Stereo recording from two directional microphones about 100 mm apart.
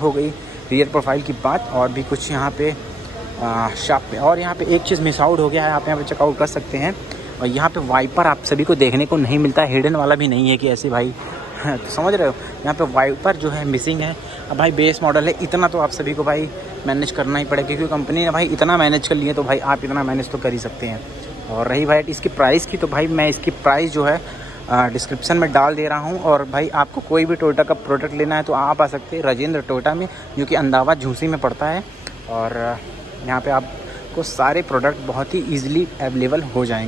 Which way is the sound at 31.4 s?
20° right (ahead or behind).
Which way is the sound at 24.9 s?
35° right (ahead or behind).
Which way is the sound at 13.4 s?
40° right (ahead or behind).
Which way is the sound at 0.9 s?
20° right (ahead or behind).